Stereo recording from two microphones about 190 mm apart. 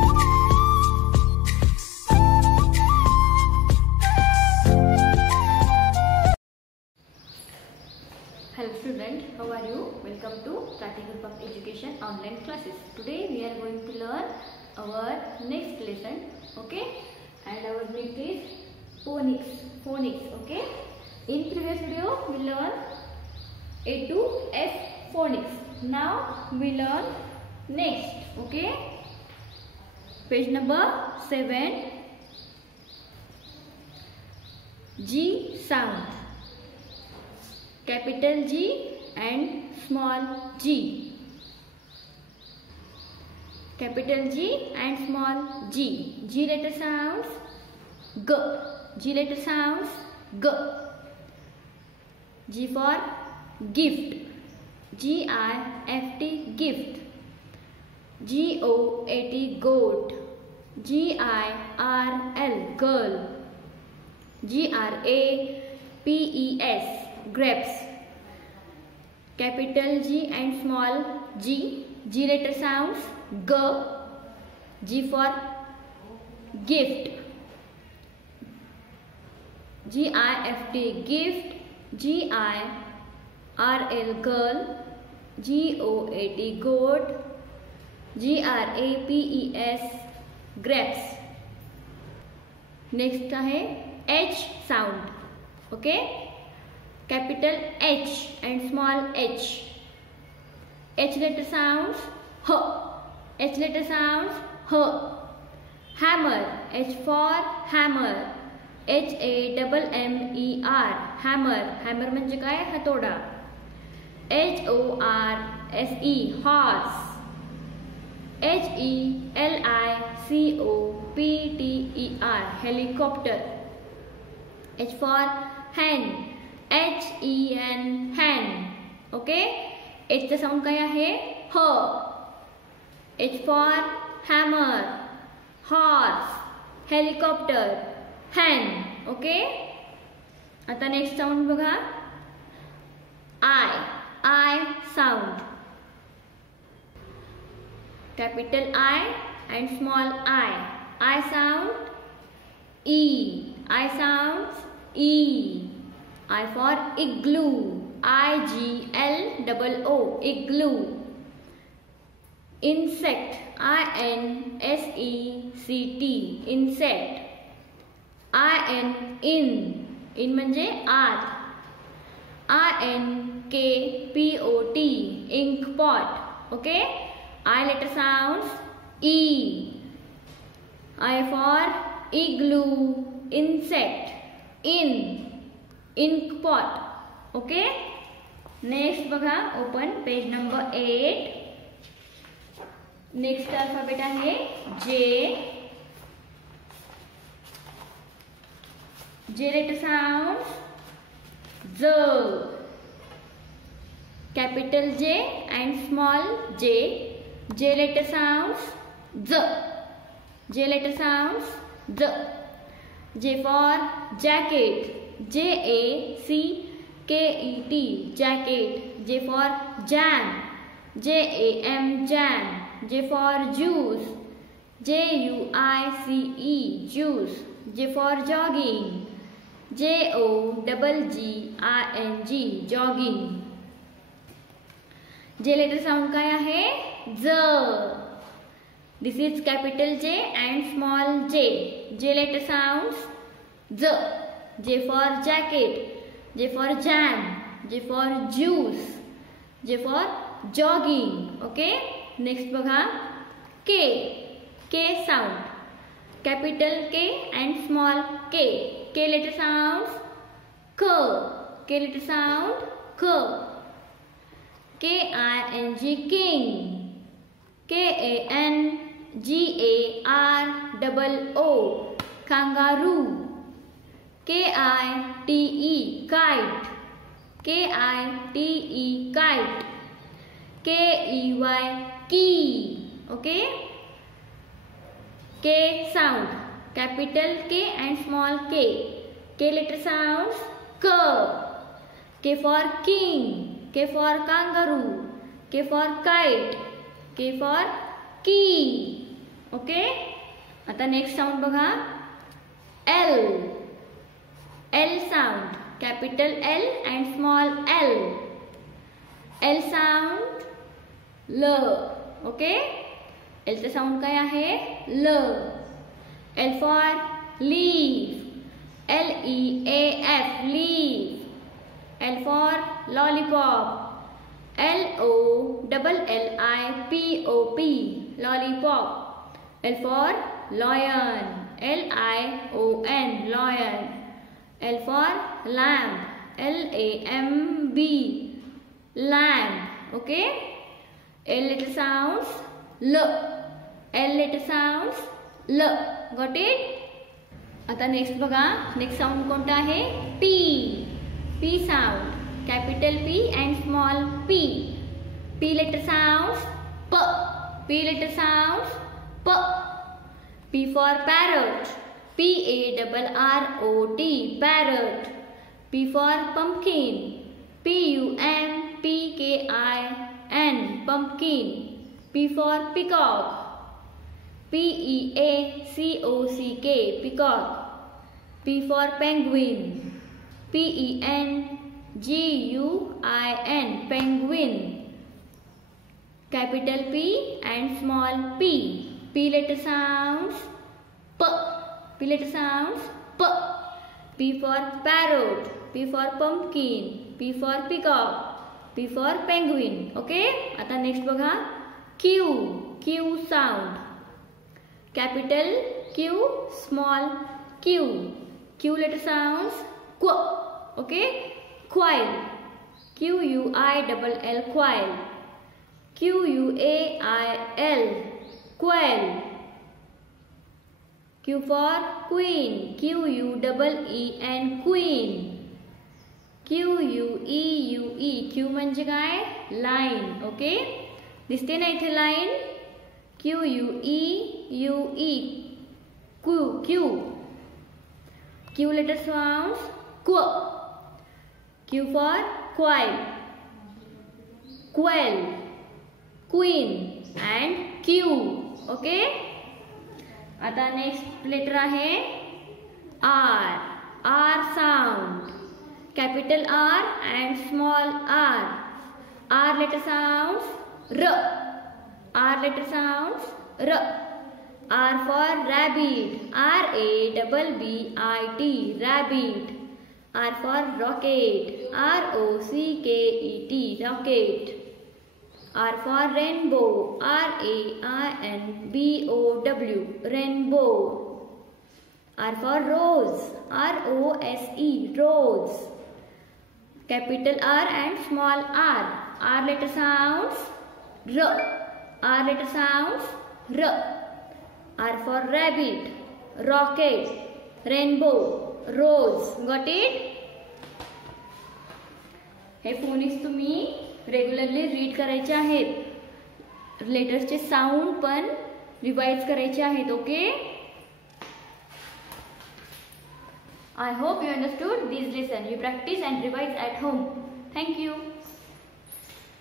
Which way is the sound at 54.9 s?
55° right (ahead or behind).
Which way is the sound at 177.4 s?
60° right (ahead or behind).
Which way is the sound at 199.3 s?
60° right (ahead or behind).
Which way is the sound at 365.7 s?
55° right (ahead or behind).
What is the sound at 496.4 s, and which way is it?
A woman's voice, 50° right (ahead or behind).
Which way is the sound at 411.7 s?
55° right (ahead or behind).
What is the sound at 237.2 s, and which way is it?
A woman's voice, 55° right (ahead or behind).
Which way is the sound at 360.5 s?
55° right (ahead or behind).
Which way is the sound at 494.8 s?
55° right (ahead or behind).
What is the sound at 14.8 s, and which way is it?
A woman's voice, 10° left (ahead or behind).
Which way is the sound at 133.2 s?
55° right (ahead or behind).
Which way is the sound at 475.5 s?
50° right (ahead or behind).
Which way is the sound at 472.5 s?
55° right (ahead or behind).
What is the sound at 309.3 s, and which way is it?
Child singing, 55° right (ahead or behind).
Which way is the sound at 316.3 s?
55° right (ahead or behind).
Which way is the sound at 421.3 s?
55° right (ahead or behind).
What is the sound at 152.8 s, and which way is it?
A woman's voice, 55° right (ahead or behind).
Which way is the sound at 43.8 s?
60° right (ahead or behind).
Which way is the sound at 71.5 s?
55° right (ahead or behind).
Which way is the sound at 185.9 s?
55° right (ahead or behind).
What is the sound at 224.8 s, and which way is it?
A woman's voice, 55° right (ahead or behind).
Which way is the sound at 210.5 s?
60° right (ahead or behind).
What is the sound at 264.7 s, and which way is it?
Child singing, 60° right (ahead or behind).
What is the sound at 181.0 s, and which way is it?
A woman's voice, 60° right (ahead or behind).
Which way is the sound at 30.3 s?
55° right (ahead or behind).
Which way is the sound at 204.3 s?
55° right (ahead or behind).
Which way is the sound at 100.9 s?
55° right (ahead or behind).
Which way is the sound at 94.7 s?
60° right (ahead or behind).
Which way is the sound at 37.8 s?
60° right (ahead or behind).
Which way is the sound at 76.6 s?
60° right (ahead or behind).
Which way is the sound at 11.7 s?
Centre (ahead or behind).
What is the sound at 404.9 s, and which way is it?
A woman's voice, 55° right (ahead or behind).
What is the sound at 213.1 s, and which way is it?
A woman's voice, 55° right (ahead or behind).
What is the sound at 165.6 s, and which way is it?
A woman's voice, 55° right (ahead or behind).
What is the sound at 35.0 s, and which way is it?
A woman's voice, 55° right (ahead or behind).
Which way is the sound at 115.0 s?
55° right (ahead or behind).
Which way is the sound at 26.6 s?
45° right (ahead or behind).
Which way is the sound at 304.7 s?
55° right (ahead or behind).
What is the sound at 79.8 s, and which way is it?
A woman's voice, 60° right (ahead or behind).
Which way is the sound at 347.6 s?
50° right (ahead or behind).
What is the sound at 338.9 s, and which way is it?
A woman's voice, 55° right (ahead or behind).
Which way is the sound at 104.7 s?
55° right (ahead or behind).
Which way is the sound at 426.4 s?
55° right (ahead or behind).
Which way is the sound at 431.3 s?
55° right (ahead or behind).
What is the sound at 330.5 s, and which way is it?
A woman's voice, 55° right (ahead or behind).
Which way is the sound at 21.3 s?
15° right (ahead or behind).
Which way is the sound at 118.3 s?
55° right (ahead or behind).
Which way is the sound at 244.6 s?
55° right (ahead or behind).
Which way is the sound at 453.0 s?
50° right (ahead or behind).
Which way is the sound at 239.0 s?
60° right (ahead or behind).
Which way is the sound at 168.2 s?
55° right (ahead or behind).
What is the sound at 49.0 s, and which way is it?
A woman's voice, 60° right (ahead or behind).